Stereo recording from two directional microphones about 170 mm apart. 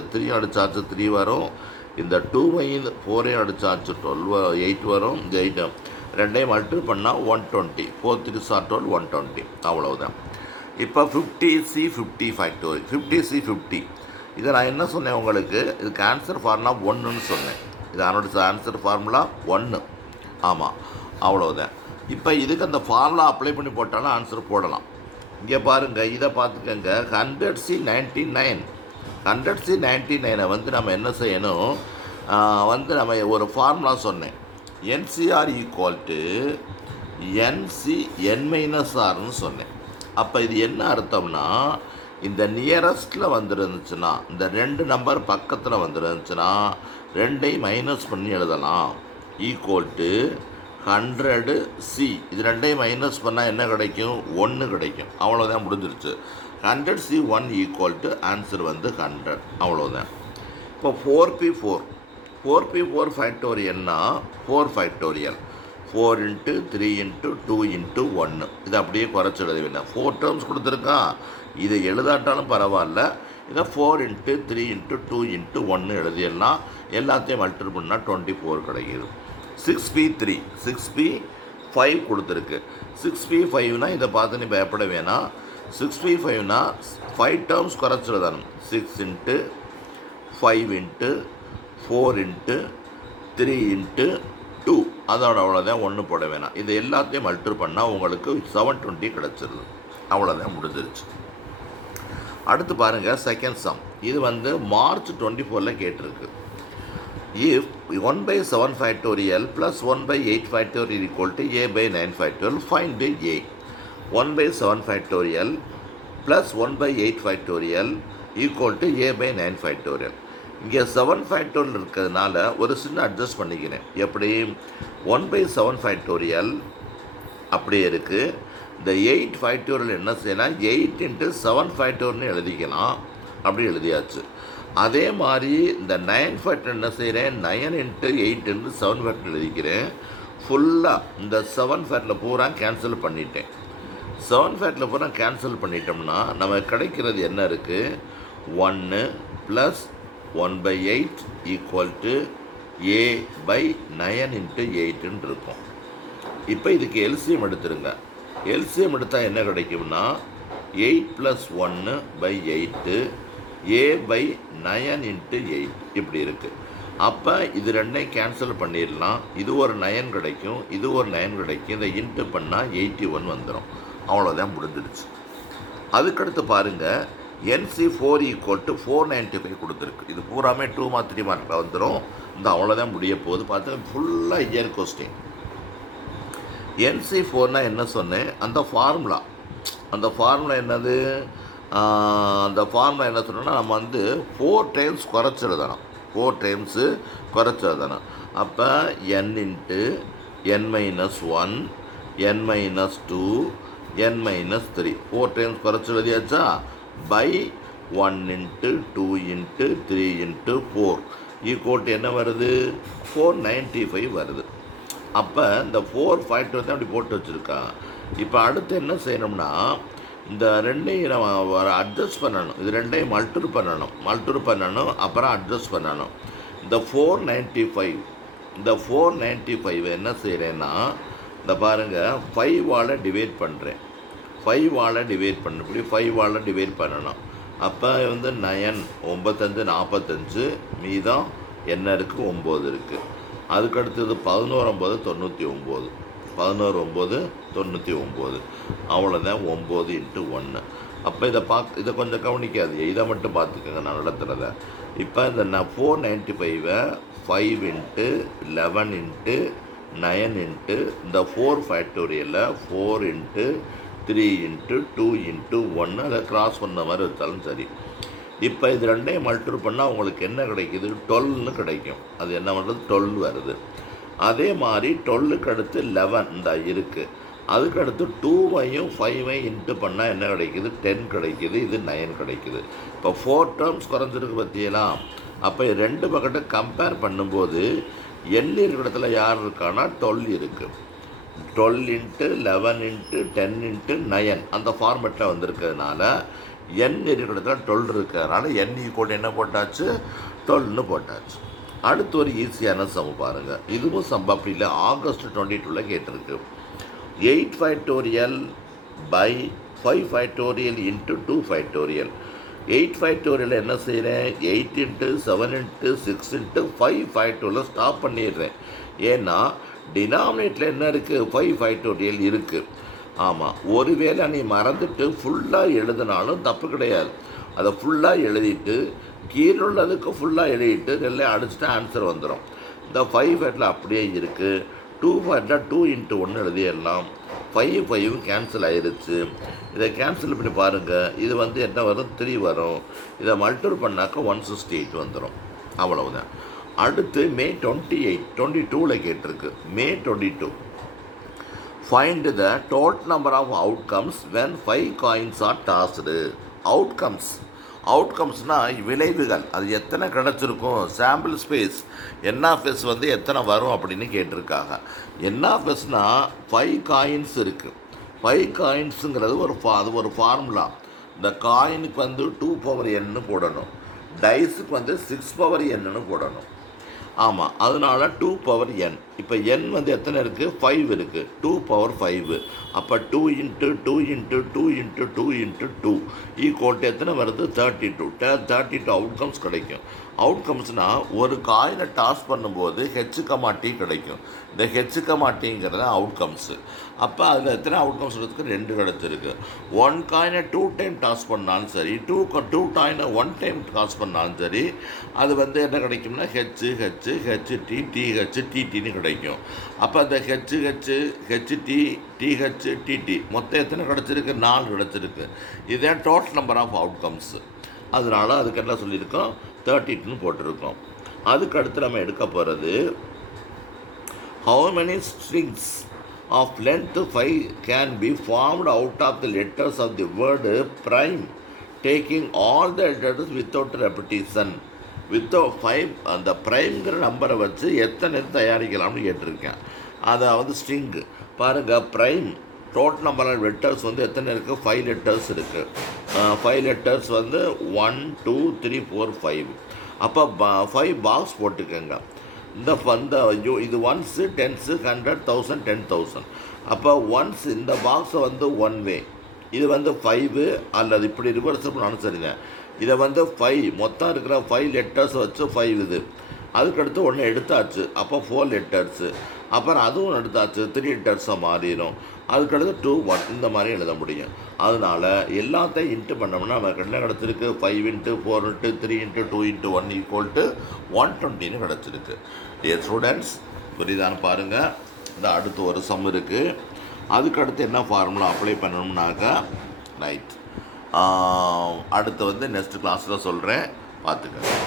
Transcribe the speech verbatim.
Three அடிச்சாச்சு three வரும், இந்த டூவையும் ஃபோரையும் அடிச்சாச்சு டுவெல் எயிட் வரும், இந்த எயிட் ரெண்டையும் மல்டிபிள் பண்ணால் one twenty, four three sir twelve one twenty அவ்வளவுதான். இப்போ fifty C fifty factorial, fifty C fifty இதை நான் என்ன சொன்னேன் உங்களுக்கு, இதுக்கு ஆன்சர் ஃபார்முலா ஒன்றுன்னு சொன்னேன். இது அதனோட ஆன்சர் ஃபார்முலா ஒன்று. ஆமாம் அவ்வளோதான். இப்போ இதுக்கு அந்த ஃபார்முலா அப்ளை பண்ணி போட்டாலும் ஆன்சர் போடலாம். இங்கே பாருங்கள், இதை பார்த்துக்கங்க. Hundred C ninety nine hundred C ninety நைனை வந்து நம்ம என்ன செய்யணும், வந்து நம்ம ஒரு ஃபார்முலா சொன்னேன். NCR equal to NC N minus ஆர்னு சொன்னேன். அப்போ இது என்ன அர்த்தம்னா, இந்த நியரஸ்ட்டில் வந்துருந்துச்சுன்னா, இந்த ரெண்டு நம்பர் பக்கத்தில் வந்துருந்துச்சுன்னா ரெண்டையும் மைனஸ் பண்ணி எழுதலாம். ஈக்குவல் டு ஹண்ட்ரடு சி, இது ரெண்டையும் மைனஸ் பண்ணால் என்ன கிடைக்கும், ஒன்று கிடைக்கும். அவ்வளோதான், முடிஞ்சிருச்சு. Hundred C one equal to answer வந்து ஹண்ட்ரட், அவ்வளோதான். இப்போ four B four four B four ஃபேக்டோரியல்னா four factorial four into three into two into ஒன்று, இது அப்படியே குறைச்சி எழுதுவேன். ஃபோர் டேர்ம்ஸ் கொடுத்துருக்கான், இதை எழுதாட்டாலும் பரவாயில்ல. இதை four into three into two into ஒன்று எழுதிடலாம். எல்லாத்தையும் மல்டிபிள் பண்ணால் டுவெண்ட்டி ஃபோர் கிடைக்கிது. Six B three six B five கொடுத்துருக்கு. சிக்ஸ் பி ஃபைவ்னா இதை பார்த்து நீ பயப்பட வேணாம். சிக்ஸ் பி ஃபைவ்னா ஃபைவ் டேர்ம்ஸ் குறைச்சி எழுதணும். Six into five into four into three into two, அதோட அவ்வளோதான், ஒன்று போட வேணாம். இது எல்லாத்தையும் மல்டிபிள் பண்ணால் உங்களுக்கு செவன் டுவெண்ட்டி கிடச்சிருது. அவ்வளோதான், முடிஞ்சிருச்சு. அடுத்து பாருங்கள் செகண்ட் சம். இது வந்து மார்ச் டுவெண்ட்டி ஃபோரில் கேட்டிருக்கு. If one by seven factorial plus one by eight factorial equal to A by nine factorial find A. One by seven factorial plus one by eight factorial equal to A by nine factorial. இங்கே seven factorial இருக்கிறதுனால ஒரு சின்ன adjust பண்ணிக்கிறேன். எப்படி, one by seven factorial அப்படியே இருக்குது. இந்த eight factorial என்ன செய்யலாம், எயிட் இன்ட்டு செவன் ஃபேக்டோரியல்னு எழுதிக்கலாம். அப்படி எழுதியாச்சு. அதே மாதிரி இந்த நைன் ஃபேக்டர் என்ன செய்கிறேன், nine into eight into seven factor எழுதிக்கிறேன். ஃபுல்லாக இந்த செவன் ஃபேக்டரில் பூரா கேன்சல் பண்ணிட்டேன். செவன் ஃபேக்டரில் பூரா கேன்சல் பண்ணிட்டோம்னா நமக்கு கிடைக்கிறது என்ன இருக்குது, ஒன்று plus one by eight equal to A by nine into எயிட்டுன்னு இருக்கும். இப்போ இதுக்கு எல்சிஎம் எடுத்துருங்க. எல்சிஎம் எடுத்தால் என்ன கிடைக்கும்னா எயிட் ப்ளஸ் ஒன்று by eight A by nine into eight இப்படி இருக்குது. அப்போ இது ரெண்டையும் கேன்சல் பண்ணிடலாம். இது ஒரு நயன் கிடைக்கும், இது ஒரு நயன் கிடைக்கும். இதை இன்ட்டு பண்ணால் எயிட்டி ஒன் வந்துடும். அவ்வளோதான், முடிஞ்சிடுச்சு. அதுக்கடுத்து பாருங்கள், NC four equal to four ninety five கொடுத்துருக்கு. இது பூராமே டூ மார்க் த்ரீ மார்க்கில் வந்துடும். இந்த அவ்வளோதான் முடிய போகுது. பார்த்து ஃபுல்லாக இயர் கொஸ்டின். என்சி ஃபோர்னால் என்ன சொன்னேன், அந்த ஃபார்முலா அந்த ஃபார்முலா என்னது, அந்த ஃபார்முலா என்ன சொன்னோன்னா நம்ம வந்து ஃபோர் டைம்ஸ் குறைச்சி எழுதணும். ஃபோர் டைம்ஸு குறைச்சி எழுதணும். அப்போ n into n minus one என் மைனஸ் டூ என் மைனஸ் த்ரீ ஃபோர் டைம்ஸ் குறைச்சி எழுதியாச்சா, by one into two into three into four equal என்ன வருது, ஃபோர் நைன்ட்டி ஃபைவ் வருது. அப்போ இந்த ஃபோர் ஃபைவ் வந்து அப்படி போட்டு வச்சுருக்காங்க. இப்போ அடுத்து என்ன செய்யணும்னா, இந்த ரெண்டையும் நம்ம அட்ஜஸ்ட் பண்ணணும். இது ரெண்டையும் மல்டிபிள் பண்ணணும் மல்டிபிள் பண்ணணும் அப்புறம் அட்ஜஸ்ட் பண்ணணும். இந்த ஃபோர் நைன்ட்டி ஃபைவ் இந்த ஃபோர் நைன்ட்டி ஃபைவ் என்ன செய்கிறேன்னா, இந்த பாருங்கள், ஃபைவ் வாழை டிவைட் பண்ணுறேன். ஃபைவ் வாழை டிவைட் பண்ண இப்படி ஃபைவ் வாழை டிவைட் பண்ணணும். அப்போ வந்து நயன் ஒம்பத்தஞ்சு நாற்பத்தஞ்சு மீதம் என்ன இருக்குது, ஒம்பது இருக்குது. அதுக்கடுத்தது பதினோரு ஒம்பது தொண்ணூற்றி ஒம்பது பதினோரு ஒம்பது தொண்ணூற்றி ஒம்பது அவ்வளோதான் ஒம்பது இன்ட்டு ஒன்று. அப்போ இதை பார்த்து இதை கொஞ்சம் கவனிக்காதீங்க, இதை மட்டும் பார்த்துக்கோங்க நான் நடத்துகிறத. இப்போ இந்த நான் ஃபோர் நைன்ட்டி ஃபைவை five into eleven into nine into இந்த four ஃபேக்டோரியலில் four into three into two into ஒன்று அதை கிராஸ் பண்ண மாதிரி வச்சாலும் சரி. இப்போ இது ரெண்டையும் மல்டிபிள் பண்ணால் உங்களுக்கு என்ன கிடைக்குது? டுவெல்னு கிடைக்கும். அது என்ன பண்ணுறது? டுவெல் வருது. அதே மாதிரி டுவெல்லுக்கு அடுத்து லெவன் இந்த இருக்குது. அதுக்கடுத்து டூவையும் ஃபைவையும் இன்ட்டு பண்ணால் என்ன கிடைக்குது? டென் கிடைக்குது. இது நைன் கிடைக்குது. இப்போ ஃபோர் டேர்ம்ஸ் குறைஞ்சிருக்கு பார்த்தீங்களா? அப்போ ரெண்டு பக்கத்தை கம்பேர் பண்ணும்போது என் இருக்கிற இடத்துல யார் இருக்கான்னா டுவெல் இருக்குது. Twelve into eleven into ten into nine அந்த ஃபார்மெட்டில் வந்திருக்கிறதுனால என் இருக்கிற இடத்துல டுவெல் இருக்கிறதுனால என் ஈக்குவல் என்ன போட்டாச்சு? டுவெல்னு போட்டாச்சு. அடுத்து ஒரு ஈஸியான சம் பாருங்கள். இதுவும் சம் அப்படி இல்லை, ஆகஸ்ட் டுவெண்ட்டி டூவில் கேட்டிருக்கு. Eight factorial by five factorial into two factorial. Eight factorial என்ன செய்கிறேன்? Eight into seven into six into five factorial stop பண்ணிடுறேன். ஏன்னா டினாமினேட்டில் என்ன இருக்குது? ஃபைவ் ஃபேக்டோரியல் இருக்குது. ஆமாம், ஒருவேளை நீ மறந்துட்டு ஃபுல்லாக எழுதினாலும் தப்பு கிடையாது. அதை ஃபுல்லாக எழுதிட்டு கீழே உள்ளதுக்கு ஃபுல்லாக எழுதிட்டு எல்லாம் அடிச்சுட்டு ஆன்சர் வந்துடும். இந்த ஃபைவ் ஃபேக்டில் அப்படியே இருக்குது. டூ ஃபேக்டில் டூ இன்ட்டு ஒன்று எழுதிடலாம். ஃபைவ் ஃபைவ் கேன்சல் ஆகிருச்சு. இதை கேன்சல் பண்ணி பாருங்கள். இது வந்து என்ன வரும்? த்ரீ வரும். இதை மல்டிபிள் பண்ணாக்க ஒன் சிக்ஸ்டி எயிட் வந்துடும். அவ்வளவுதான். அடுத்து மே டுவெண்ட்டி எயிட் டுவெண்ட்டி டூவில் கேட்டிருக்கு. மே twenty two find the total number of outcomes when five coins R tossed. Outcomes அவுட்கம்ஸ்னால் விளைவுகள். அது எத்தனை கிடச்சிருக்கும்? சாம்பிள் ஸ்பேஸ் என்ஆஃப்எஸ் வந்து எத்தனை வரும் அப்படின்னு கேட்டிருக்காங்க. என்ஆஃப்எஸ்னால் ஃபைவ் காயின்ஸ் இருக்குது. ஃபைவ் காயின்ஸுங்கிறது ஒரு ஃபா அது ஒரு ஃபார்முலா. இந்த காயினுக்கு வந்து டூ பவர் என்னு போடணும், டைஸுக்கு வந்து சிக்ஸ் பவர் என்னன்னு போடணும். ஆமாம், அதனால் டூ பவர் என். இப்போ என் வந்து எத்தனை இருக்குது? ஃபைவ் இருக்குது. Two power five. அப்போ two into two into two into two into two equal எத்தனை வருது? Thirty two. Thirty two outcomes கிடைக்கும். அவுட்கம்ஸ்னால் ஒரு காயினை டாஸ் பண்ணும்போது ஹெச் கமா டி கிடைக்கும். இந்த ஹெச் கமா டிங்கிறத அவுட்கம்ஸு. அப்போ அதில் எத்தனை அவுட்கம்ஸ் இருக்குது? ரெண்டு கிடச்சிருக்கு. ஒன் காயினை டூ டைம் டாஸ் பண்ணாலும் சரி, டூ டூ காயினை ஒன் டைம் டாஸ் பண்ணாலும் சரி, அது வந்து என்ன கிடைக்கும்னா H H H D DH டிடின்னு கிடைக்கும். அப்போ அந்த H H H D DH DD மொத்தம் எத்தனை கிடச்சிருக்கு? நாலு கிடச்சிருக்கு. இதே டோட்டல் நம்பர் ஆஃப் அவுட்கம்ஸ். அதனால் அதுக்கு என்ன சொல்லியிருக்கோம்? தேர்ட்டின்னு போட்டிருக்கோம். அதுக்கு அடுத்து நம்ம எடுக்க போகிறது how many strings of length five can be formed out of the letters of the word prime taking all the letters without repetition. Without five அந்த ப்ரைம்ங்கிற நம்பரை வச்சு எத்தனை தயாரிக்கலாம்னு கேட்டிருக்கேன். அதாவது ஸ்ட்ரிங்கு பாருங்கள். Prime total number of letters வந்து எத்தனை இருக்குது? ஃபைவ் லெட்டர்ஸ் இருக்குது. ஃபைவ் லெட்டர்ஸ் வந்து one two three four five. அப்போ பா ஃபைவ் பாக்ஸ் போட்டுக்கோங்க. இந்த இந்த இது once tens hundred thousand ten thousand. அப்போ ஒன்ஸ் இந்த பாக்ஸை வந்து ஒன் வே, இது வந்து ஃபைவு அல்லது இப்படி ரிவர்ஸ் பண்ணாலும் சரிங்க. இதை வந்து ஃபைவ் மொத்தம் இருக்கிற ஃபைவ் லெட்டர்ஸ் வச்சு ஃபைவ் இது. அதுக்கடுத்து ஒன்று எடுத்தாச்சு, அப்போ ஃபோர் லெட்டர்ஸு. அப்புறம் அதுவும் எடுத்தாச்சு, த்ரீ லெட்டர்ஸாக மாறிடும். அதுக்கடுத்து டூ ஒன் இந்த மாதிரி எழுத முடியும். அதனால் எல்லாத்தையும் இன்ட்டு பண்ணோம்னா நமக்கு என்ன கிடச்சிருக்கு? Five into four into three into two into one equal to one டுவெண்ட்டின்னு கிடச்சிருக்கு. டியர் ஸ்டூடெண்ட்ஸ், புரியுதான்னு பாருங்கள். இந்த அடுத்து ஒரு சம் இருக்குது. அதுக்கடுத்து என்ன ஃபார்முலா அப்ளை பண்ணணும்னாக்கா ரைட் அடுத்து வந்து நெக்ஸ்ட் கிளாஸில் சொல்கிறேன், பார்த்துக்கங்க.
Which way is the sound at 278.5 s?
40° left (ahead or behind).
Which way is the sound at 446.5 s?
40° left (ahead or behind).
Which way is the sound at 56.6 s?
40° left (ahead or behind).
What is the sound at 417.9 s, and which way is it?
A man's voice, 45° left (ahead or behind).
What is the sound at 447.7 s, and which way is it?
A man's voice, 45° left (ahead or behind).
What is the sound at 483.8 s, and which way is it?
A man's voice, 55° left (ahead or behind).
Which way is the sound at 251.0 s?
30° left (ahead or behind).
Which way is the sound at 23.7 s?
30° left (ahead or behind).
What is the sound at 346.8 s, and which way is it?
A man's voice, 35° left (ahead or behind).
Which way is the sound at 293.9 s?
35° left (ahead or behind).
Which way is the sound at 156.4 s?
35° left (ahead or behind).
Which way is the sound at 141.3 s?
25° left (ahead or behind).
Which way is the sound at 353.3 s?
25° left (ahead or behind).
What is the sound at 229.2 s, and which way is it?
Speech, 35° left (ahead or behind).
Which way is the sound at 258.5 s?
35° left (ahead or behind).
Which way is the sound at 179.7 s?
10° left (ahead or behind).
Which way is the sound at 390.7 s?
45° left (ahead or behind).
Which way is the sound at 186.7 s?
20° left (ahead or behind).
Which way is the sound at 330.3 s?
30° left (ahead or behind).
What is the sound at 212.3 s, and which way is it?
Speech, 35° left (ahead or behind).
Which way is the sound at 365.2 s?
30° left (ahead or behind).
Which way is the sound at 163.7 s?
35° left (ahead or behind).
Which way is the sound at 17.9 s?
20° left (ahead or behind).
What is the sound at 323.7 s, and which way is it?
A man's voice, 30° left (ahead or behind).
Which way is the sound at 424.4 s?
40° left (ahead or behind).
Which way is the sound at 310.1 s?
30° left (ahead or behind).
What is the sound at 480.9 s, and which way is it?
A man's voice, 35° left (ahead or behind).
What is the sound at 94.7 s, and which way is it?
A man's voice, 30° left (ahead or behind).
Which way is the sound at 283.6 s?
35° left (ahead or behind).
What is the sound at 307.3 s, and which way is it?
Speech, 25° left (ahead or behind).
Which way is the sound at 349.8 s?
40° left (ahead or behind).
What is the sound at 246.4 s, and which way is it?
Speech, 40° left (ahead or behind).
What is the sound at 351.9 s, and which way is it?
Speech, 20° left (ahead or behind).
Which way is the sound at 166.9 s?
35° left (ahead or behind).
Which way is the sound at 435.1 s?
45° left (ahead or behind).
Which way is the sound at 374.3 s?
35° left (ahead or behind).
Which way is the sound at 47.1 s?
30° left (ahead or behind).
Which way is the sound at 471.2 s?
50° left (ahead or behind).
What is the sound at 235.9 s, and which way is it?
Speech, 35° left (ahead or behind).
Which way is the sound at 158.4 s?
35° left (ahead or behind).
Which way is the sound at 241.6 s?
35° left (ahead or behind).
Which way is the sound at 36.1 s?
30° left (ahead or behind).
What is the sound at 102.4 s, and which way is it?
A man's voice, 20° left (ahead or behind).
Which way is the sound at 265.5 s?
40° left (ahead or behind).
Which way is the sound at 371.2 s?
30° left (ahead or behind).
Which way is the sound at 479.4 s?
30° left (ahead or behind).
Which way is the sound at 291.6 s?
35° left (ahead or behind).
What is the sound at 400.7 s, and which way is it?
A man's voice, 45° left (ahead or behind).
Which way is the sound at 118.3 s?
25° left (ahead or behind).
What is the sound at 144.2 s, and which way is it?
Speech, 30° left (ahead or behind).